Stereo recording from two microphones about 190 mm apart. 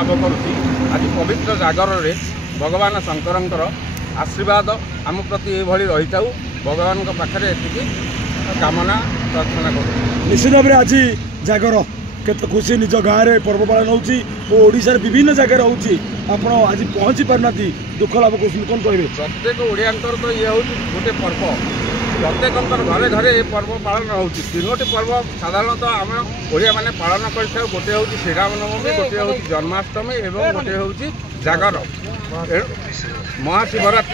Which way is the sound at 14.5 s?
60° right (ahead or behind).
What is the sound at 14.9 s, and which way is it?
Speech, 35° right (ahead or behind).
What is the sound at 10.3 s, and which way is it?
A man's voice, 40° right (ahead or behind).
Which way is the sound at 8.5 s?
15° left (ahead or behind).